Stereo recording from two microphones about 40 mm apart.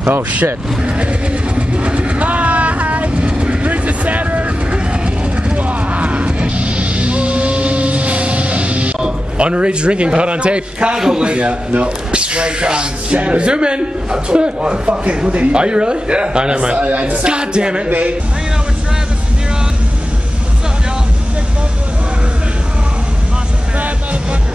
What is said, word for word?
Oh shit. Hi! There's the center! Underage drinking caught on tape. Chicago link. Yeah, no. Like on Saturday. Zoom in. I'm twenty-one. Fucking who they Are you really? Yeah. Alright, never mind. I, I just God damn it. Hanging out with Travis and Neron. What's up, y'all?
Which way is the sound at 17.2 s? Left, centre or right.
Right.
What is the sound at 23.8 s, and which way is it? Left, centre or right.
Music, right.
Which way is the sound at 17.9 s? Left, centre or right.
Right.